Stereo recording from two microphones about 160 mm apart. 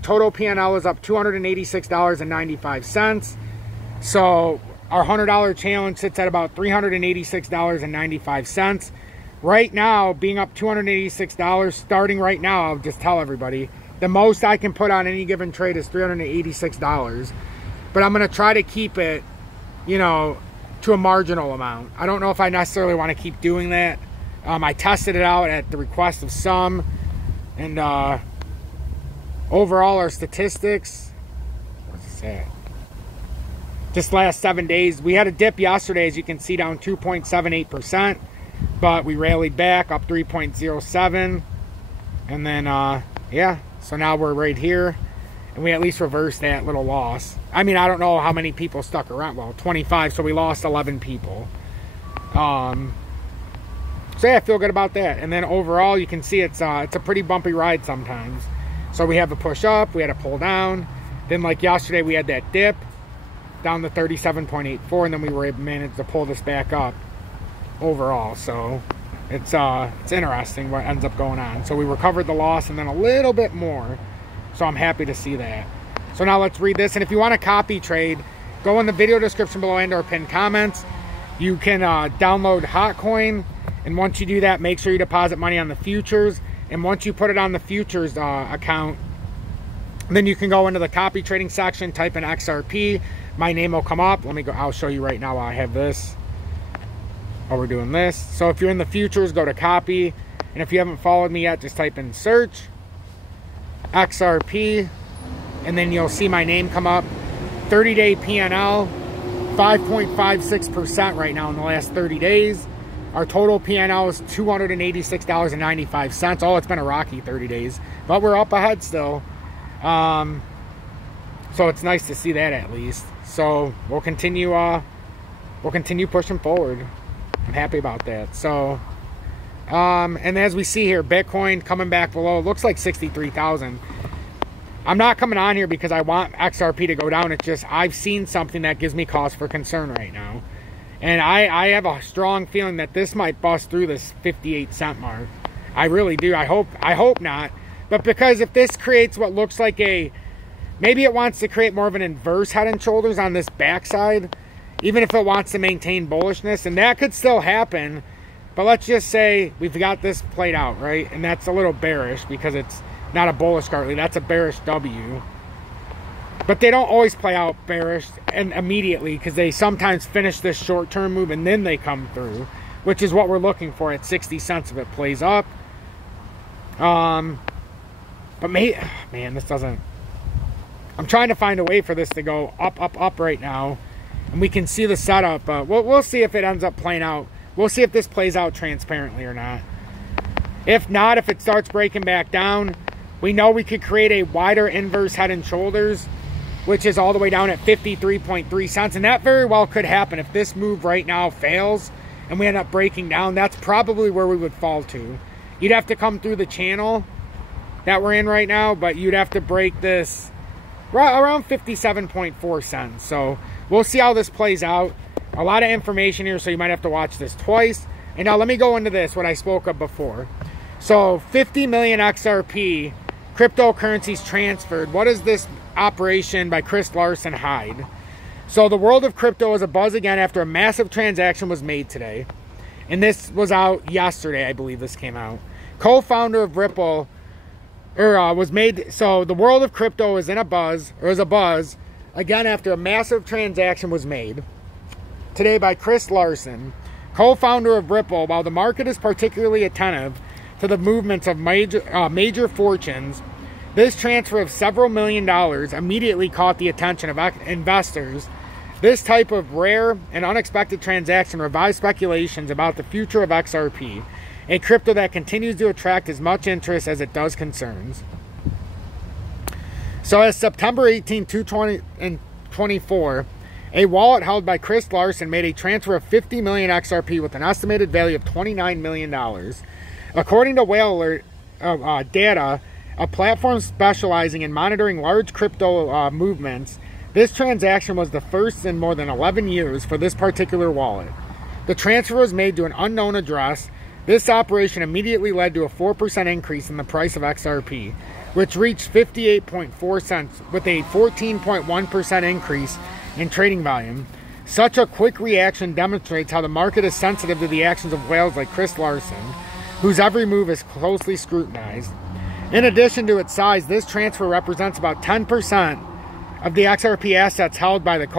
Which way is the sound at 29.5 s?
Centre (ahead or behind).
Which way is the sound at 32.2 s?
5° right (ahead or behind).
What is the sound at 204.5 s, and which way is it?
Speech, 5° left (ahead or behind).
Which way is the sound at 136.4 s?
5° left (ahead or behind).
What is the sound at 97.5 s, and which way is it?
Speech, centre (ahead or behind).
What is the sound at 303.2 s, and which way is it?
Speech, 10° left (ahead or behind).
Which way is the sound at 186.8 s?
5° right (ahead or behind).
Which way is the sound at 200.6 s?
15° left (ahead or behind).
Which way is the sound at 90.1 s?
5° right (ahead or behind).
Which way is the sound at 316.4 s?
10° left (ahead or behind).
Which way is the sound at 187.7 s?
5° left (ahead or behind).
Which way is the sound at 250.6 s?
5° left (ahead or behind).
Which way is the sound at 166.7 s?
5° left (ahead or behind).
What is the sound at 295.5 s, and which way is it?
Speech, 10° left (ahead or behind).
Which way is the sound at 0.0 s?
5° left (ahead or behind).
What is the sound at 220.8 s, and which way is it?
Speech, 5° right (ahead or behind).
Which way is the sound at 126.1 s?
10° left (ahead or behind).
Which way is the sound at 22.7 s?
Centre (ahead or behind).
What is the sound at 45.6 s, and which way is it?
Speech, 10° left (ahead or behind).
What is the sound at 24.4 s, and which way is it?
Speech, 5° right (ahead or behind).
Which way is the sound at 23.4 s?
10° left (ahead or behind).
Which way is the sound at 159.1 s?
Centre (ahead or behind).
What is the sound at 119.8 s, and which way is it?
Speech, centre (ahead or behind).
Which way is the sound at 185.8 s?
5° left (ahead or behind).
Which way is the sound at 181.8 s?
5° left (ahead or behind).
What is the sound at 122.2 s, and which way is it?
Speech, 10° right (ahead or behind).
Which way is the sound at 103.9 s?
Centre (ahead or behind).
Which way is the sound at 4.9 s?
5° left (ahead or behind).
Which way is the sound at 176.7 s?
Centre (ahead or behind).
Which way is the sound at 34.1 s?
Centre (ahead or behind).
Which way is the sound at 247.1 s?
5° right (ahead or behind).